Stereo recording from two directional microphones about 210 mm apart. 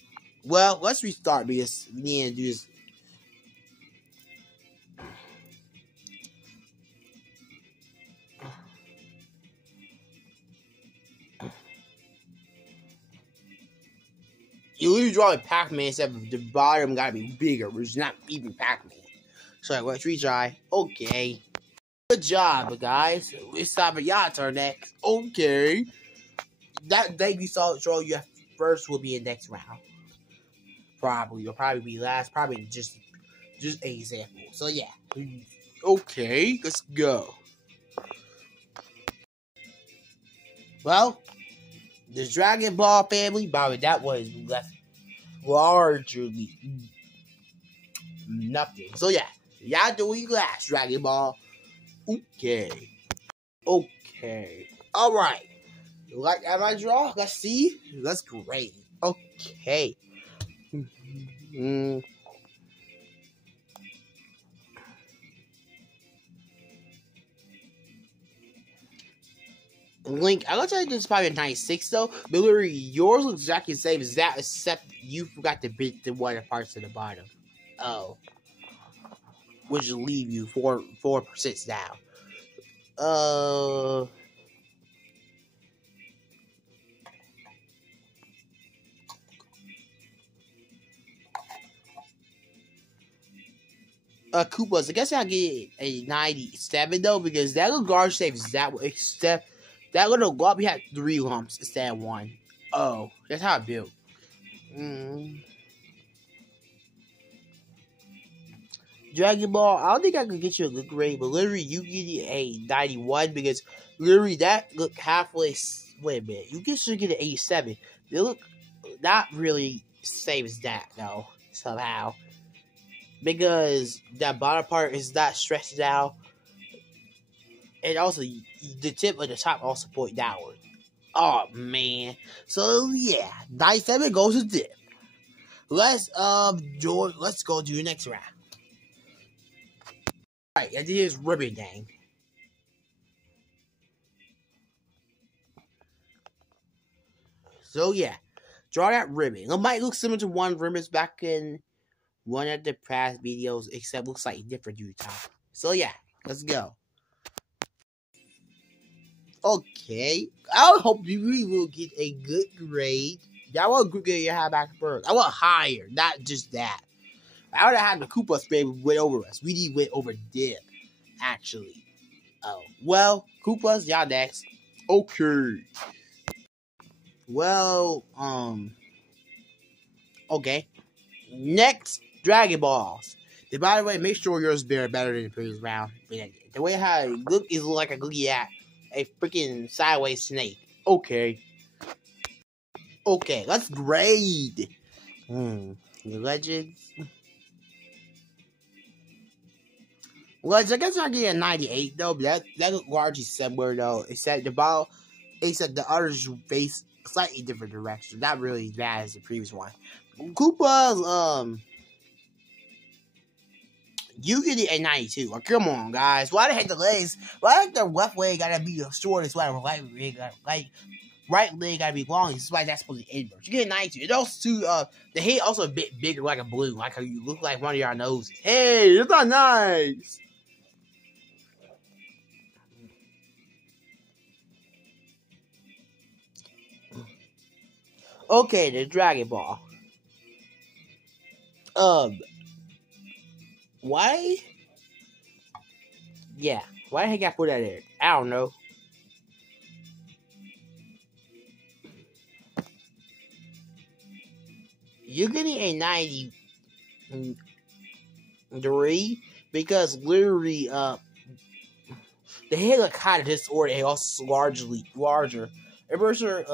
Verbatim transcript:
Well, let's restart because we need to do this. You literally draw a Pac-Man except the bottom gotta be bigger, which is not even Pac-Man. So like, let's retry. Okay. Good job, guys. It's time for your turn next. Okay. That Daily Solid Troll you have first will be in next round. Probably. You'll probably be last. Probably just just an example. So yeah. Okay, let's go. Well, the Dragon Ball family, by the way, that was left largely nothing. So yeah, y'all doing last Dragon Ball. Okay. Okay. Alright. You like how I draw? Let's see. That's great. Okay. Mm-hmm. Link, I looked at this probably in ninety-six though, but literally yours looks exactly the same as that, except you forgot to bit the one parts at the bottom. Oh. Which will leave you four four percent down. Uh Uh, Koopas, I guess I'll get a ninety-seven though, because that little guard saves that way, except that little lump, we had three lumps instead of one. Oh, that's how I built. Mm. Dragon Ball, I don't think I could get you a good grade, but literally you get a ninety-one because literally that look halfway. Wait a minute, you get should get an eighty-seven. They look not really same as that though somehow. Because that bottom part is not stretched out. And also, the tip of the top also point downward. Oh, man. So, yeah. ninety-seven goes to dip. Let's, um, join, let's go to the next round. Alright, and this is Ribbon Gang. So, yeah. Draw that ribbon. It might look similar to one ribbons back in one of the past videos, except looks like different due time. So yeah, let's go. Okay, I hope you really will get a good grade. I want a good grade you have back first. I want higher, not just that. I would have had the Koopas baby went over us. We need went over dip, actually. Oh well, Koopas, y'all next. Okay. Well, um, okay. Next. Dragon Balls. And by the way, make sure yours bear better than the previous round. The way how it look is like a yeah, a freaking sideways snake. Okay. Okay, let's grade. Hmm. Legends. Legends, I guess I get a ninety-eight though, but that that look largely similar though. Except the ball, except the others face slightly different direction. Not really as bad as the previous one. Koopas, um. You get it at ninety-two. Like, come on, guys. Why the heck the legs? Why the left leg gotta be the shortest? Why the right leg, like, right leg gotta be longest? Why that's supposed to be inverse? You get a ninety-two. It also, too, uh, the head also a bit bigger, like a balloon. Like how you look like one of your noses. Hey, it's not nice. Okay, the Dragon Ball. Um. Why? Yeah. Why the heck I put that there? I don't know. You're getting a ninety-three because literally, uh, the head look kind of disordered and also largely larger. Ever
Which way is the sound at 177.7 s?
10° left (ahead or behind).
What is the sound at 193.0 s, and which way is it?
Speech, 5° right (ahead or behind).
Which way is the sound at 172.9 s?
10° right (ahead or behind).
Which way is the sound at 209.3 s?
20° right (ahead or behind).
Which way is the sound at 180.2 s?
Centre (ahead or behind).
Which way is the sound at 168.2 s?
5° right (ahead or behind).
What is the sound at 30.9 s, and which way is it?
Speech, 10° right (ahead or behind).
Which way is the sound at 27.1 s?
10° right (ahead or behind).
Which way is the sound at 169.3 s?
20° left (ahead or behind).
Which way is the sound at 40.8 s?
Centre (ahead or behind).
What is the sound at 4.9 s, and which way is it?
Music, 10° left (ahead or behind).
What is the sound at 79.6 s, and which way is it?
Speech, 10° right (ahead or behind).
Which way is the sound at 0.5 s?
5° left (ahead or behind).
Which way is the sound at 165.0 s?
Centre (ahead or behind).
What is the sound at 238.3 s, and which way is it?
Speech, 10° right (ahead or behind).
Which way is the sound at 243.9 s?
35° right (ahead or behind).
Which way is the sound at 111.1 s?
Centre (ahead or behind).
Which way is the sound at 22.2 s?
5° right (ahead or behind).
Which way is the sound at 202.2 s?
25° right (ahead or behind).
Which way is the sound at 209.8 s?
Centre (ahead or behind).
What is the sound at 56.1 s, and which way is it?
Speech, 20° right (ahead or behind).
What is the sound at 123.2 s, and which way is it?
Speech, 10° right (ahead or behind).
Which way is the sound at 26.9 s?
20° right (ahead or behind).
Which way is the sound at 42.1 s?
15° right (ahead or behind).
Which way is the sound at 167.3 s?
10° left (ahead or behind).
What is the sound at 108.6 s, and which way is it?
Speech, 10° right (ahead or behind).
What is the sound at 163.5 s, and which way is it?
Speech, 10° left (ahead or behind).